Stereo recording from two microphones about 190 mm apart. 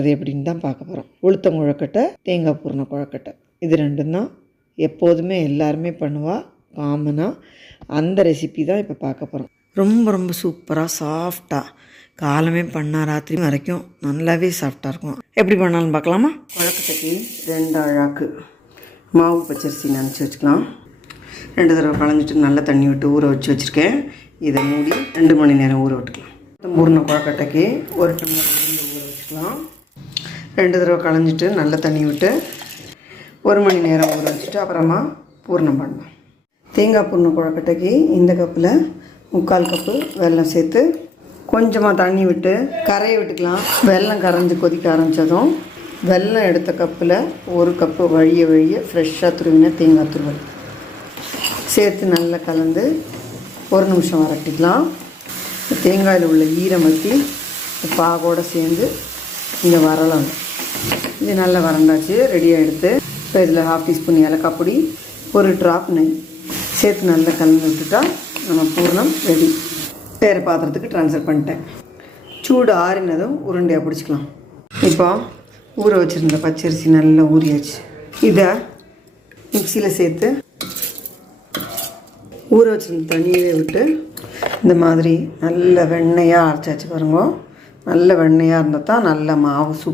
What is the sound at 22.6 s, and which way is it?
Speech, 5° left (ahead or behind).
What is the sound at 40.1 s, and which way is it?
Speech, 15° left (ahead or behind).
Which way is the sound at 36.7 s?
20° left (ahead or behind).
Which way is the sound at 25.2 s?
5° left (ahead or behind).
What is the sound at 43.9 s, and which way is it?
Speech, 10° left (ahead or behind).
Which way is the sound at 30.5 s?
5° left (ahead or behind).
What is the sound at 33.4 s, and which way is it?
Speech, 5° left (ahead or behind).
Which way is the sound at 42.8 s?
25° left (ahead or behind).